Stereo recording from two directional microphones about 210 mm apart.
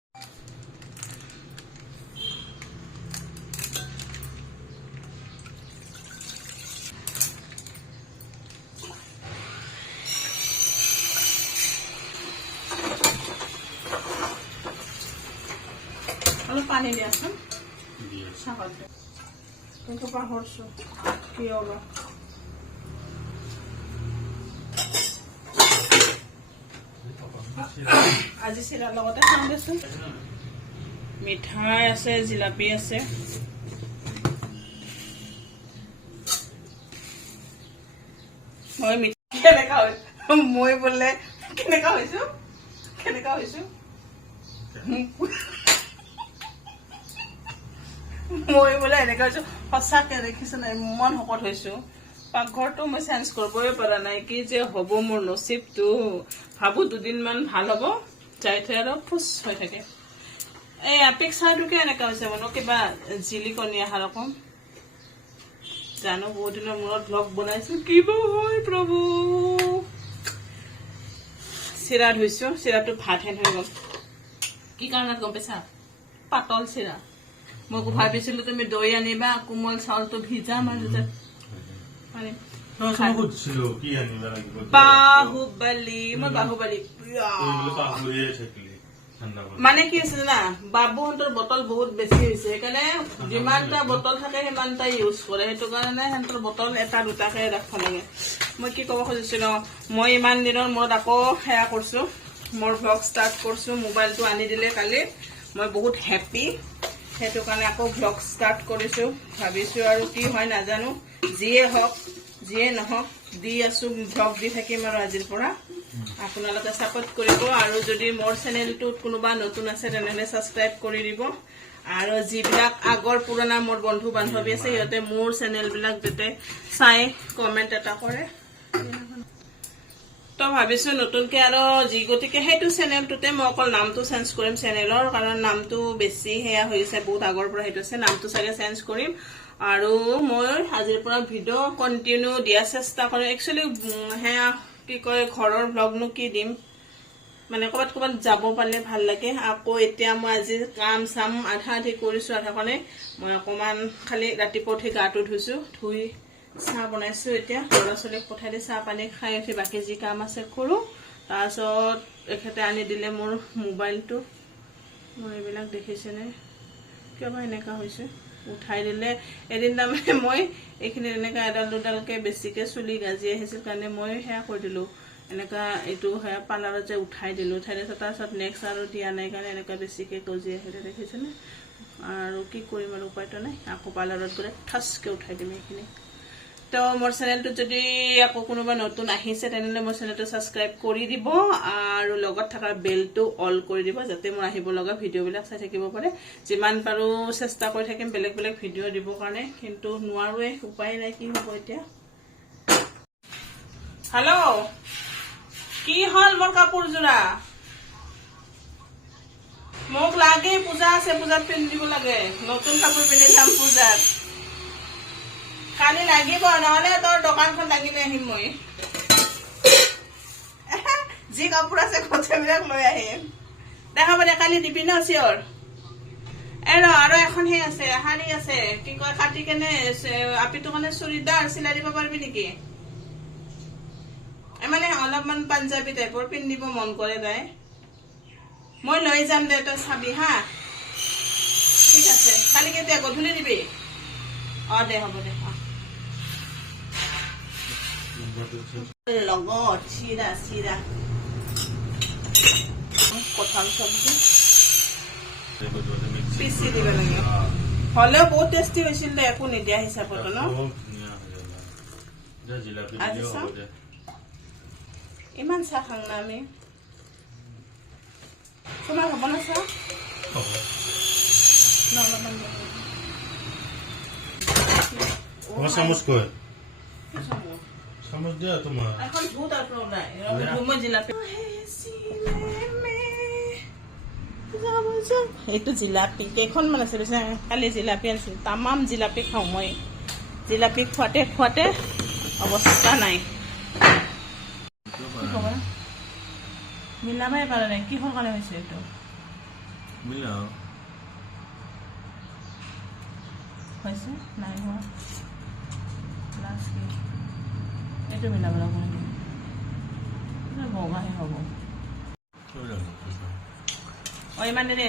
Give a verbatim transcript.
पानी दिया साहाଯ୍य तो पाहरছো কি হবে আজি চিৰাৰ লগতে খাম দেচোন মিঠাই আছে জিলাপি আছে মই মিঠাই কেনেকা হয় মই বলে কেনেকা হৈছো কেনেকা হৈছো মই বলে এনেকা হৈছো সঁচাকে দেখিছ না মন হকত হৈছো পাকঘৰটো মই চেঞ্জ কৰিবই পৰা নাই কি যে হ'ব মোৰ নসিবটো ভাবু দুদিন মান ভাল হ'ব চাইতে আৰু ফুস হৈ থাকে এই আপিক সাইডুকে এনেকা হৈছে মনো কিবা জিলিকনি আহাৰকম জানো বহুত দিনৰ মূৰত ব্লগ বনাইছো কি হয় প্ৰভু চিৰা ধুইছো চিৰাটো ভাত হেন হৈ গল কি কাৰণত গম পাইছা পাতল চিৰা মই ভাবিছিলো তুমি দৈ আনিবা কোমল চাউলটো ভিজা মাজতে মানে মই বুঝছিলো কি আনিবা লাগিব বাহুবলি মই বাহুবলি এইগুলো পাহুয়ে থাকিলে ঠান্ডা মানে কি আছে না বাবুহতৰ বটল বহুত বেছি হৈছে সেইকাৰণে যিমানটা বটল থাকে সিমানটা ইউজ কৰে হেতু কাৰণে হেতৰ বটল এটা দুটাকে ৰাখব লাগে মই কি কব খুজিছিলো মই ইমান দিনৰ মূৰত আকৌ হেয়া কৰছো মোৰ ব্লগ ষ্টাৰ্ট কৰছো মোবাইলটো আনি দিলে কালি মই বহুত হ্যাপি হেতু কাৰণে আকৌ ব্লগ ষ্টাৰ্ট কৰিছো ভাবিছো আৰু কি হয় নাজানো যিয়ে হক যিয়ে নহক দি আছো ব্লগ দি থাকিম আৰু আজিৰ পৰা আপোনালোকে সাপোৰ্ট কৰিব আৰু যদি মোৰ চেনেলটোত কোনোবা নতুন আছে তেনেহলে সাবস্ক্ৰাইব কৰি দিব আৰু যিবিলাক আগৰ পুৰণা মোৰ বন্ধু বান্ধৱী আছে ইহতে মোৰ চেনেল বিলাক যেতে চাই কমেন্ট এটা কৰে তো ভাবিছো নতুনকে আৰু জি গতিকে হেতু চেনেলটোতে মই অকল নামটো চেঞ্জ কৰিম চেনেলৰ কাৰণ নামটো বেছি হেয়া হৈছে বহুত আগৰ পৰা হেতু আছে নামটো সাগে চেঞ্জ কৰিম আৰু মই আজিৰ পৰা ভিডিও কন্টিনিউ দিয়া চেষ্টা কৰিম একচুয়ালি হেয়া কি কয় ঘৰৰ ব্লগ নো কি দিম মানে কবাত কবাত যাব পালে ভাল লাগে আকৌ এতিয়া মই আজি কাম সাম আধা আধি কৰিছো আধা কনে মই অকমান খালি ৰাতিপুৱা উঠি গাটো ধুইছো ধুই চাহ বনাইছো এতিয়া লৰা ছোৱালীক পঠাই দি চাহ পানী খাই উঠি বাকি যি কাম আছে কৰো তাৰছত এখেতে আনি দিলে মোৰ মোবাইলটো মই এইবিলাক দেখিছেনে কিয় বা এনেকা হৈছে উঠাই দিলে এদিন তাৰমানে মই এইখিনি এনেকা এডাল দুডালকে বেছিকে চুলি গাজি আহিছিল কাৰণে মই হেয়া কৰি দিলো এনেকা এইটো হেয়া পাৰ্লাৰত যে উঠাই দিলো উঠাই দিছো তাৰপিছত নেক্সট আৰু দিয়া নাই কাৰণে এনেকা বেছিকে গজি আহিলে দেখিছেনে আৰু কি কৰিম আৰু উপায়টো নাই আকৌ পাৰ্লাৰত গলে ঠাসকে উঠাই দিম এইখিনি তো মোৰ চেনেলটো যদি আকৌ কোনোবা নতুন আহিছে তেনে মোৰ চেনেলটো সাবস্ক্ৰাইব কৰি দিব আৰু লগত থকা বেলটো অল কৰি দিব যাতে মোৰ আহিব লগা ভিডিওবিলাক চাই থাকিব পাৰে যিমান পাৰো চেষ্টা কৰি থাকিম বেলেগ বেলেগ ভিডিও দিব কাৰণে কিন্তু নোৱাৰোৱে উপায় নাই কি হ'ব এতিয়া हेलो কি হল মোৰ কাপোৰ জোৰা মোক লাগে পূজা আছে পূজাত পিন্ধিব লাগে নতুন কাপোৰ পিন্ধি যাম পূজাত কালি লাগিব নহলে তোৰ দোকানখন লাগিলে আহিম মই যি কাপোৰ আছে কচেবিলাক লৈ আহিম দেখা পালে কালি দিবি ন চিয়ৰ এৰ আৰু এখন হে আছে হানি আছে কি কয় কাটি কেনে আপিটো মানে চুৰিদাৰ চিলাই দিব পারবি নেকি মানে অলপমান পাঞ্জাবী টাইপৰ পিন্ধিব মন কৰে তাই মই লৈ যাম দে তই চাবি হা ঠিক আছে কালি কেতিয়া গধূলি দিবি অ দে হ'ব দে লগত চিৰা চিৰা কঁঠাল চব্জি পিচি দিব লাগে হলেও বহুত টেষ্টি হৈছিল দে একো নিদিয়া হিচাপত ন ইমান চাহ খাং না আমি তোমাৰ হ'ব না চাহ চামুচ কয় समझ दिया तुम এখন ভূত আর প্রবলেম এর ঘুমো জিলাপি এইটো জিলাপি কেখন মানে আছে বেছে কালি জিলাপি আছে तमाम জিলাপি খাও মই জিলাপি খোৱাতে খোৱাতে অৱস্থা নাই কি কবা মিলাবাই পাৰা নাই কি হল কালে হৈছে এটো মিলাও হৈছে নাই হোৱা লাস্ট কি এটো মিলাব লাগিব এটা বগা হে হ'ব ওই মানে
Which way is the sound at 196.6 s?
Centre (ahead or behind).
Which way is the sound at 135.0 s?
Centre (ahead or behind).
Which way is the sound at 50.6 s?
10° left (ahead or behind).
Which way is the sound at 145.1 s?
Centre (ahead or behind).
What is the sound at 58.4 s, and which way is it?
Speech, centre (ahead or behind).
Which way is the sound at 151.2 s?
Centre (ahead or behind).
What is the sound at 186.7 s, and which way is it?
Speech, centre (ahead or behind).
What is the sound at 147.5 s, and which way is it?
Speech, centre (ahead or behind).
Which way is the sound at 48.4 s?
10° left (ahead or behind).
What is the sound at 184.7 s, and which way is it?
Speech, centre (ahead or behind).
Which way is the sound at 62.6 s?
Centre (ahead or behind).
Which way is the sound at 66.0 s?
Centre (ahead or behind).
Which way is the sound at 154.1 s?
Centre (ahead or behind).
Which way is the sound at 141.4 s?
5° right (ahead or behind).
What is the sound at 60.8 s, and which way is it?
A woman's voice, 25° left (ahead or behind).